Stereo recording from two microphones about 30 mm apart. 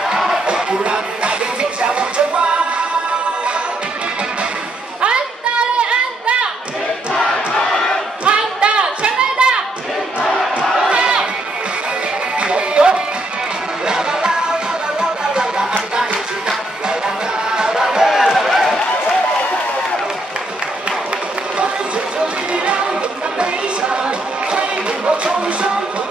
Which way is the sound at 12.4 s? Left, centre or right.
Right.